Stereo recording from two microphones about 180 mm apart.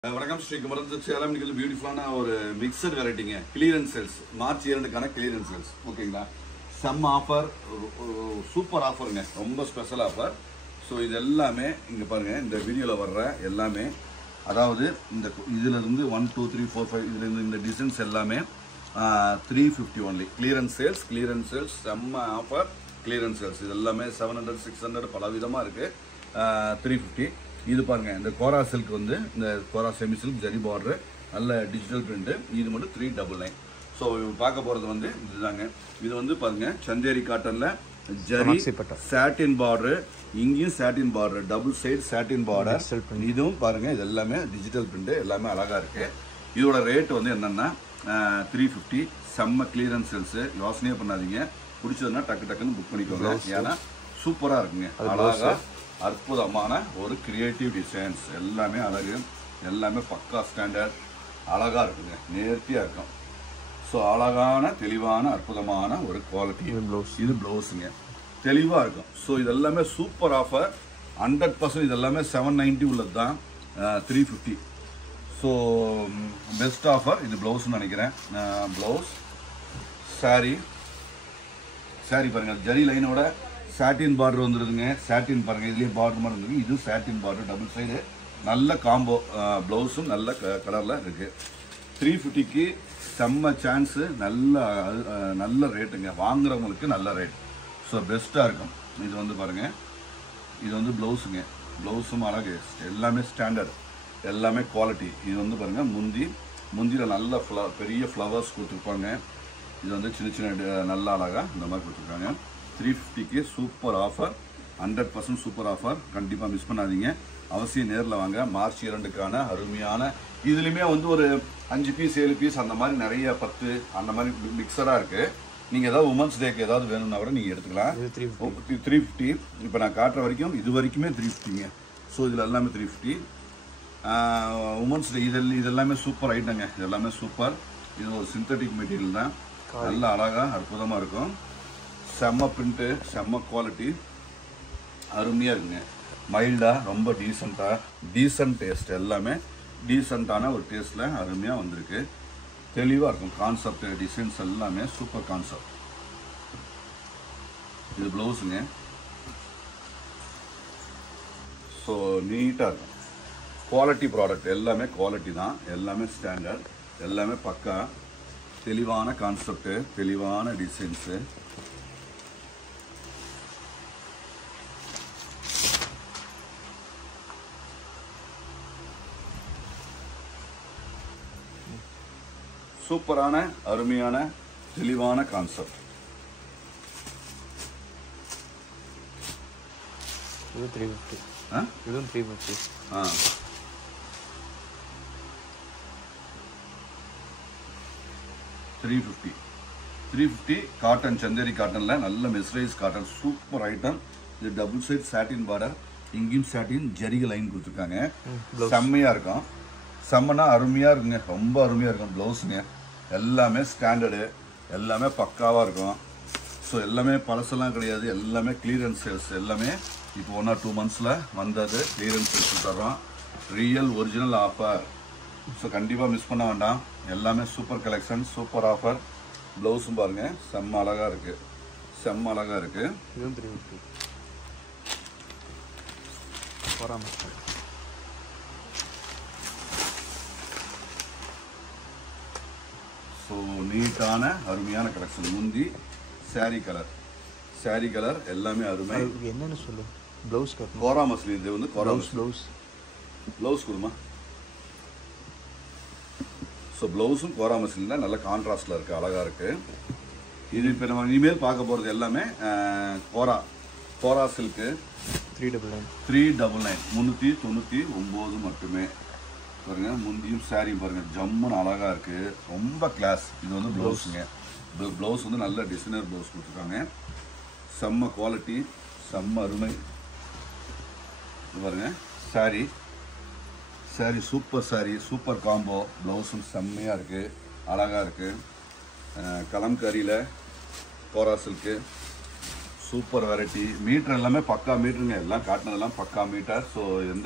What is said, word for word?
வணக்கம் ஸ்ரீ குமரன் சேலம். இன்னைக்கு வந்து பியூட்டிஃபுல்லான ஒரு mixer வெரைட்டிங்க. Clearance sales, March இரண்டுக்கான clearance sales. ஓகேங்களா, செம்ம ஆஃபர், சூப்பர் ஆஃபருங்க, ரொம்ப ஸ்பெஷல் ஆஃபர். ஸோ இது எல்லாமே இங்கே பாருங்கள், இந்த வீடியோவில் வர்ற எல்லாமே, அதாவது இந்த இதிலிருந்து one two three four five இதுலேருந்து இந்த டிசைன்ஸ் எல்லாமே three fifty only. Clearance sales, clearance sales, செம்ம ஆஃபர், கிளியரன்ஸ் சேல்ஸ். இது எல்லாமே செவன் ஹண்ட்ரட் சிக்ஸ் ஹண்ட்ரட் பல விதமாக இருக்குது. Three fifty. இது பாருங்கள், இந்த கோரா சில்க் வந்து இந்த கோரா செமி சில்க் ஜரி பார்டரு, நல்ல டிஜிட்டல் பிரிண்ட்டு. இது மட்டும் த்ரீ டபுள் நைன். ஸோ பார்க்க போகிறது வந்து இதுதாங்க. இது வந்து பாருங்கள், சந்தேரி காட்டனில் ஜரி சாட்டின் பார்டரு, இங்கேயும் சாட்டின் பார்டரு, டபுள் சைடு சாட்டின் பார்டர். இதுவும் பாருங்கள், இது எல்லாமே டிஜிட்டல் பிரிண்ட்டு, எல்லாமே அழகாக இருக்குது. இதோட ரேட் வந்து என்னென்னா த்ரீ ஃபிஃப்டி. செம்ம கிளியரன்ஸ் சேல்ஸு, யோசனையே பண்ணாதீங்க. பிடிச்சதுன்னா டக்கு டக்குன்னு புக் பண்ணிக்கோங்க. ஏன்னா சூப்பராக இருக்குங்க, அழகாக அற்புதமான ஒரு கிரியேட்டிவ் டிசைன்ஸ், எல்லாமே அழகு, எல்லாமே பக்கா ஸ்டாண்டர்ட், அழகாக இருக்குங்க, நேர்த்தியாக இருக்கும். ஸோ அழகான தெளிவான அற்புதமான ஒரு குவாலிட்டி ப்ளவுஸ். இது ப்ளவுஸுங்க, தெளிவாக இருக்கும். ஸோ இதெல்லாமே சூப்பர் ஆஃபர், ஹண்ட்ரட் பர்சன்ட் இதெல்லாமே செவன் நைன்ட்டி உள்ளது தான், three fifty. So best offer. இது ப்ளவுஸ்ன்னு நினைக்கிறேன். ப்ளவுஸ் சாரீ சாரீ பாருங்கள், ஜரி லைனோட சாட்டின் பார்டர் வந்துருதுங்க. சாட்டின் பாருங்கள், இதுலேயே பார்டர் மாதிரி இருக்குது. இது சாட்டின் பார்டர், டபுள் சைடு, நல்ல காம்போ. ப்ளவுஸும் நல்ல க கலரில் இருக்குது. த்ரீ ஃபிஃப்டிக்கு செம்ம சான்ஸு, நல்ல நல்ல ரேட்டுங்க, வாங்குறவங்களுக்கு நல்ல ரேட். ஸோ பெஸ்ட்டாக இருக்கும். இது வந்து பாருங்கள், இது வந்து ப்ளவுஸுங்க. ப்ளவுஸும் அழகு, எல்லாமே ஸ்டாண்டர்ட், எல்லாமே குவாலிட்டி. இது வந்து பாருங்கள், முந்தி முந்தியில் நல்ல ஃப்ள பெரிய ஃப்ளவர்ஸ் கொடுத்துருப்பாங்க. இது வந்து சின்ன சின்ன நல்ல அழகாக இந்த மாதிரி கொடுத்துருக்காங்க. த்ரீ ஃபிஃப்டிக்கு super offer, hundred percent super offer. கண்டிப்பாக மிஸ் பண்ணாதீங்க, அவசியம் நேரில் வாங்க. மார்ச் இரண்டுக்கான அருமையான, இதுலேயுமே வந்து ஒரு அஞ்சு பீஸ் ஏழு பீஸ் அந்த மாதிரி நிறைய பத்து அந்த மாதிரி மிக்சராக இருக்குது. நீங்கள் ஏதாவது உமன்ஸ் டேக்கு ஏதாவது வேணும்னா கூட நீங்கள் எடுத்துக்கலாம். த்ரீ ஃபிஃப்டி இப்போ நான் காட்டுற வரைக்கும் இது வரைக்குமே த்ரீ ஃபிஃப்டிங்க. ஸோ இதில் எல்லாமே த்ரீ ஃபிஃப்டி. உமன்ஸ் டே இதில் இதெல்லாமே சூப்பர் ஐட்டங்க, இது எல்லாமே சூப்பர். இது ஒரு சிந்தட்டிக் மெட்டீரியல் தான், நல்ல அழகாக அற்புதமாக இருக்கும். செம்ம பிரிண்ட்டு, செம்ம குவாலிட்டி, அருமையாக இருக்குங்க. மைல்டாக, ரொம்ப டீசெண்டாக, டீசென்ட் டேஸ்ட், எல்லாமே டீசெண்டான ஒரு டேஸ்ட்டில் அருமையாக வந்திருக்கு. தெளிவாக இருக்கும். கான்செப்ட் டிசைன்ஸ் எல்லாமே சூப்பர் கான்செப்ட். இது ப்ளவுஸுங்க. ஸோ நீட்டாக இருக்கும். குவாலிட்டி ப்ராடக்ட், எல்லாமே குவாலிட்டி தான், எல்லாமே ஸ்டாண்டர்ட், எல்லாமே பக்கா தெளிவான கான்செப்டு, தெளிவான டிசைன்ஸு. சூப்பரான அருமையான தெளிவான கான்செப்ட். இது த்ரீ ஃபிஃப்டி. ஆ இதுவும் த்ரீ ஃபிஃப்டி. ஆ three fifty. Three fifty cotton, Chanderi காட்டனில் நல்ல மெஸ்ரைஸ் காட்டன், சூப்பர் ஐட்டம். இது டபுள் சைட் சாட்டின் பார்டர், இங்கேயும் சாட்டின் ஜரிக லைன் கொடுத்துருக்காங்க. செம்மையாக இருக்கும், செம்மனா அருமையாக இருக்குங்க, ரொம்ப அருமையாக இருக்கும். ப்ளவுஸுங்க எல்லாமே ஸ்டாண்டர்டு, எல்லாமே பக்காவாக இருக்கும். ஸோ எல்லாமே பழசெல்லாம் கிடையாது, எல்லாமே கிளியரன்ஸ் சேல்ஸ். எல்லாமே இப்போ ஒன் ஆர் டூ மந்த்ஸில் வந்தது கிளியரன்ஸ் சேல்ஸ் தர்றோம். Real original offer. ஸோ கண்டிப்பாக மிஸ் பண்ண வேண்டாம். எல்லாமே சூப்பர் கலெக்ஷன், சூப்பர் ஆஃபர். ப்ளவுஸும் பாருங்கள், செம்ம அழகாக இருக்குது, செம்ம அழகாக இருக்குது. இதுவும் த்ரீ ஃபிஃப்டி. ஸோ நீட்டான அருமையான கலெக்ஷன். முந்தி சாரி கலர், சாரி கலர் எல்லாமே அருமை. என்னென்னு சொல்லு, ப்ளவுஸ் கோரா மஸ்லின். இது வந்து கோரா ப்ளவுஸ். ப்ளவுஸ் கொடுமா. ஸோ ப்ளவுஸும் கோரா மஸ்லின் தான், நல்ல கான்ட்ராஸ்டில் இருக்குது, அழகாக இருக்குது. இது இப்போ நம்ம இனிமேல் பார்க்க போகிறது எல்லாமே கோரா கோரா silk. Three double nine three double nine முந்நூற்றி தொண்ணூற்றி ஒம்பது மட்டுமே. பாருங்கள், முந்தியும் சாரியும் பாருங்கள், ஜம்முன்னு அழகாக இருக்குது, ரொம்ப கிளாஸ். இது வந்து ப்ளவுஸுங்க. ப்ளவுஸ் வந்து நல்ல டிசைனர் ப்ளவுஸ் கொடுத்துருக்காங்க. செம்ம குவாலிட்டி, செம்ம அருமை. இது பாருங்கள், sorry sorry super sorry, super combo. ப்ளவுஸும் செம்மையாக இருக்குது, அழகாக இருக்குது. கலம்காரியில் கோரா சில்க்கு, சூப்பர் வெரைட்டி. மீட்டர் எல்லாமே பக்கா மீட்டருங்க, எல்லாம் காட்டினதெல்லாம் பக்கா மீட்டர். ஸோ எந்த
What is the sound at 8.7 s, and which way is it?
A man's voice, 5° left (ahead or behind).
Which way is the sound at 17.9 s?
10° left (ahead or behind).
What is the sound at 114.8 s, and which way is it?
Speech, centre (ahead or behind).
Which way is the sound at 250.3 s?
Centre (ahead or behind).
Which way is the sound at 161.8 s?
Centre (ahead or behind).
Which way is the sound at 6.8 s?
10° left (ahead or behind).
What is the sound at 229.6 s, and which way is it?
A man's voice, 10° left (ahead or behind).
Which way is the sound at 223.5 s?
Centre (ahead or behind).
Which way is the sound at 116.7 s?
5° left (ahead or behind).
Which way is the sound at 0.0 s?
5° left (ahead or behind).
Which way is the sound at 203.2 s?
15° left (ahead or behind).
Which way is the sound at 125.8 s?
Centre (ahead or behind).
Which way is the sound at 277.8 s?
5° left (ahead or behind).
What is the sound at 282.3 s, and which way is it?
A man's voice, 5° right (ahead or behind).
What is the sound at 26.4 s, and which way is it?
Speech, 5° right (ahead or behind).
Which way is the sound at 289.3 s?
15° left (ahead or behind).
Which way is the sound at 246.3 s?
Centre (ahead or behind).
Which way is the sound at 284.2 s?
15° left (ahead or behind).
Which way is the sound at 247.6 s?
Centre (ahead or behind).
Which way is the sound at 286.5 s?
Centre (ahead or behind).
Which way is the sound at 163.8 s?
Centre (ahead or behind).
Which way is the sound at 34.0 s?
5° left (ahead or behind).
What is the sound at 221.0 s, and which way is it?
Speech, 10° left (ahead or behind).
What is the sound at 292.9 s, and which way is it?
Speech, 10° left (ahead or behind).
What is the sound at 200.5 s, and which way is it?
A man's voice, 10° left (ahead or behind).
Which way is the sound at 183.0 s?
Centre (ahead or behind).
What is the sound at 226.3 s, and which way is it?
Speech, 10° left (ahead or behind).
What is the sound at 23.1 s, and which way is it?
Speech, centre (ahead or behind).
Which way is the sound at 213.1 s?
15° left (ahead or behind).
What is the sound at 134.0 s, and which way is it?
Speech, 5° left (ahead or behind).